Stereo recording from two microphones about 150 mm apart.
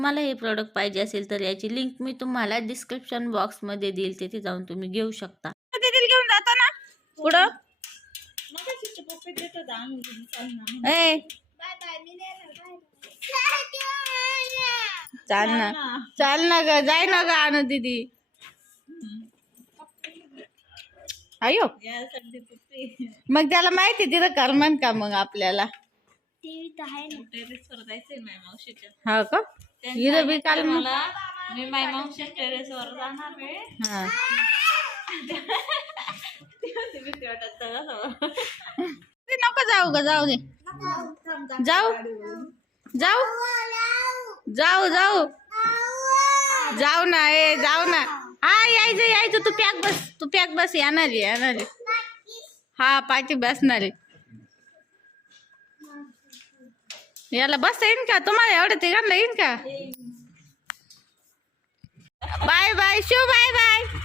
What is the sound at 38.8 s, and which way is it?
A woman's voice, 10° right (ahead or behind).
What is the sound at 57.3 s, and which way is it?
Speech, 5° right (ahead or behind).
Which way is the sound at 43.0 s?
5° left (ahead or behind).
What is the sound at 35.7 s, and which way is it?
Laughter, centre (ahead or behind).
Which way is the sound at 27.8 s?
15° right (ahead or behind).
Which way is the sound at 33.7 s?
5° right (ahead or behind).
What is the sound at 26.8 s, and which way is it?
Speech, 25° left (ahead or behind).